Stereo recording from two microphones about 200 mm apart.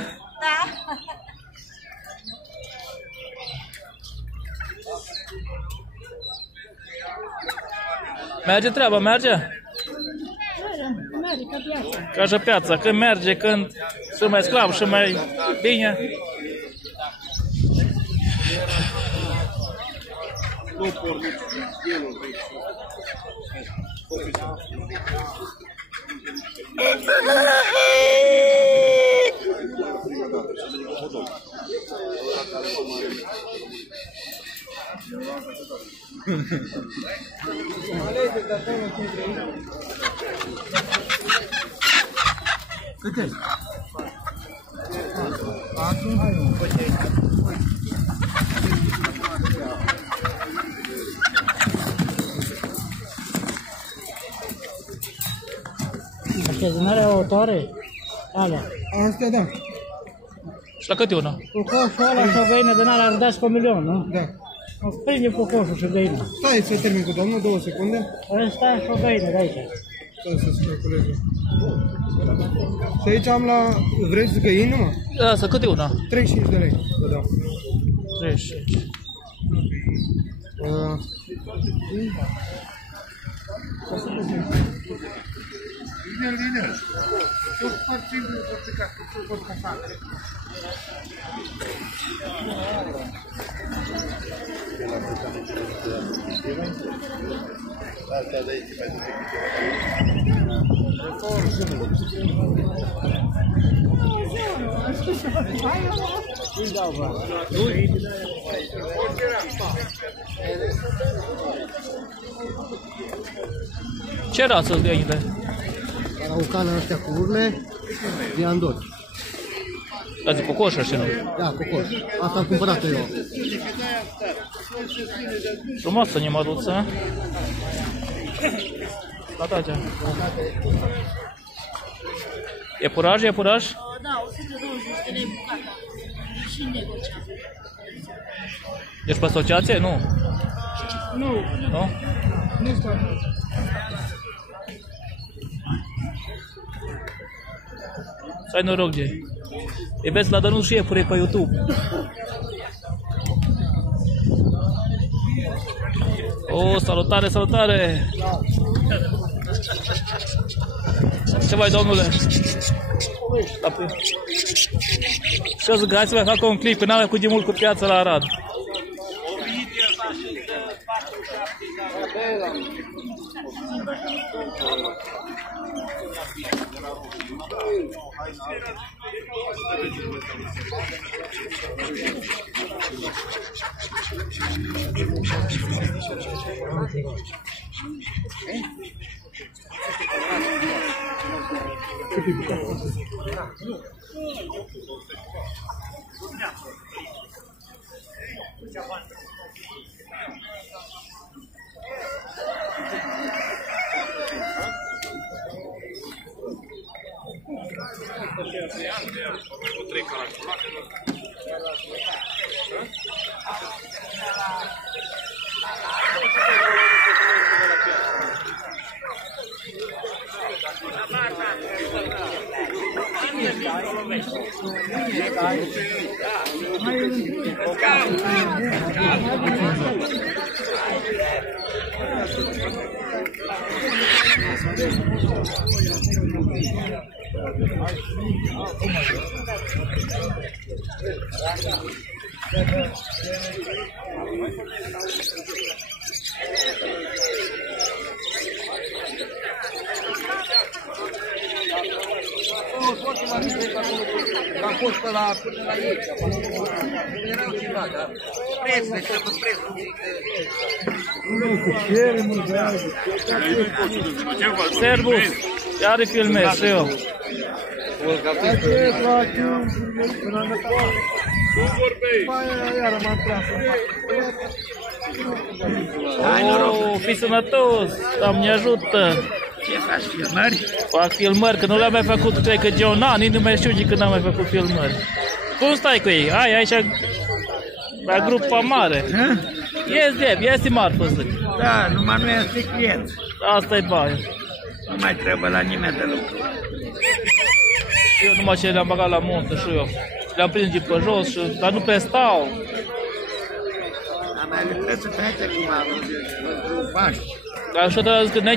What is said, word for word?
Merge treaba, merge? Merge ca piața. Ca și piața, când merge, când și mai sclav și mai bine. Câte? Patru? Așezânarea autoare? Alea. Astea, da. Și la câte una? Cu coșul ăla și o găină din ala ar dați pe milion, nu? Da. O prinde cu coșul și găină. Stai să termin cu domnul, două secunde. Ăsta și o găină de aici. Stai să-ți calculeze. Și aici am la... Vreți găină, mă? Da, să câte una? treizeci și cinci de lei. Da. treizeci și cinci. Uh... Ce rață-ți găinile? Araucană ăștia cu urle, de Andor. Dați cu coș ăștia, nu? Da, cu coș. Asta am cumpărat eu. Frumoasă nemăruță. La tacea. E puraj, e puraj? Da, o sută douăzeci de lei bucata. Și negociat. Ești pe asociație? Nu. Nu. Nu? Nu stau. Să ai noroc, G. E vezi la Dănuț și iepure pe YouTube. O, salutare, salutare! Ce vai, domnule? Și eu zic, hai să mai fac un clip, n-am cu dimul cu piața la Arad. Am fost pe la, până la ei, erau ceva, dar preț, de ce cu preț, nu zic. Servus, iar îi filmez, eu. Oh, fii sănătos, Doamne ajută. Ce faci, filmări? Fac filmări, că nu le-am mai făcut, cred că de un an, nici nu mai știu de când am mai făcut filmări. Cum stai cu ei? Hai, aici, la grupa mare. Este, este marfă, zic. Da, numai nu este client. Asta-i baia. Nu mai trebuie la nimeni de lucru. Eu numai ce le-am băgat la muntă și eu. Le-am prins de pe jos, și, dar nu pe stau. Dar mai trebuie să trece acum, pentru Paști. Dar așa de zic că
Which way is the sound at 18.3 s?
5° left (ahead or behind).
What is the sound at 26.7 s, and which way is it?
Chicken, 10° right (ahead or behind).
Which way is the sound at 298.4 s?
5° left (ahead or behind).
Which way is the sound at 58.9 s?
40° right (ahead or behind).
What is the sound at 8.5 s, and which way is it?
A man's voice, 5° left (ahead or behind).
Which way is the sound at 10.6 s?
20° left (ahead or behind).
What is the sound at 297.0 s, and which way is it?
Chicken, 60° left (ahead or behind).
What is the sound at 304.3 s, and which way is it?
A man's voice, 20° right (ahead or behind).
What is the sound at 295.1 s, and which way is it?
A man's voice, 5° right (ahead or behind).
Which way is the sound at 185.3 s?
10° left (ahead or behind).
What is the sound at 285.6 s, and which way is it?
A man's voice, centre (ahead or behind).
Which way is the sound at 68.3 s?
40° left (ahead or behind).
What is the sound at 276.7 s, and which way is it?
A man's voice, 5° left (ahead or behind).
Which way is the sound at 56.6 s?
30° left (ahead or behind).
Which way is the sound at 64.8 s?
35° left (ahead or behind).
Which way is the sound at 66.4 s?
40° right (ahead or behind).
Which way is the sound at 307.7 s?
5° left (ahead or behind).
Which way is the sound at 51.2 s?
25° right (ahead or behind).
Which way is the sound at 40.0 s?
10° left (ahead or behind).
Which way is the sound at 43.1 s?
15° right (ahead or behind).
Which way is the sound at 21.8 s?
55° right (ahead or behind).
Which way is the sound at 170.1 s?
35° right (ahead or behind).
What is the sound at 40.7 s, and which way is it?
Chicken, centre (ahead or behind).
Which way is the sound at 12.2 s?
5° left (ahead or behind).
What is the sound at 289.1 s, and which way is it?
Speech, 15° right (ahead or behind).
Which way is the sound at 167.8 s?
Centre (ahead or behind).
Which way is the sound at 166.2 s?
10° left (ahead or behind).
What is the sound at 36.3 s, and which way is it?
Speech, 50° right (ahead or behind).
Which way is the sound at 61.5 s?
35° left (ahead or behind).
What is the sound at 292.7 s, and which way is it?
Speech, 15° left (ahead or behind).